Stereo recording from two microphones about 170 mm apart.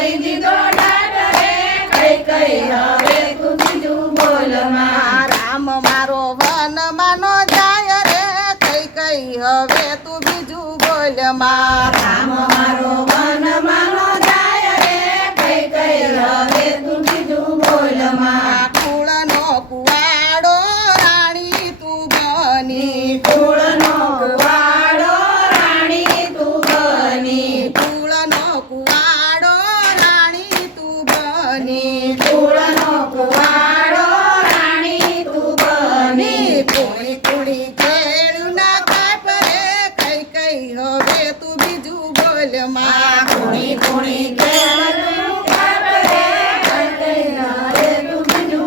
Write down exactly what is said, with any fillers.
દીધો ડાકરે કઈ કઈ હવે તું બીજું બોલ માં રામ મારો વન માનો જાય રે કઈ કઈ હવે તું બીજું બોલ માં રામ મારો વન માનો જાય રે કઈ કઈ હવે તું બીજું બોલ માં કુળનો કુવાડો રાણી તું બની કુળનો કુવાડો રાણી તું બની કુળનો કુવાડો રાણી તું બની કુળનો કુવાડો રાણી તું બની કુણી કુણી કેળું ના કાપ રે કઈ કઈ હવે તું બીજું બોલ માં કુણી કુણી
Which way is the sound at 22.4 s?
70° right (ahead or behind).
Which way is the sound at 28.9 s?
90° right.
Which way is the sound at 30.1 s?
85° right.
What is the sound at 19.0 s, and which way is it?
Music, 70° right (ahead or behind).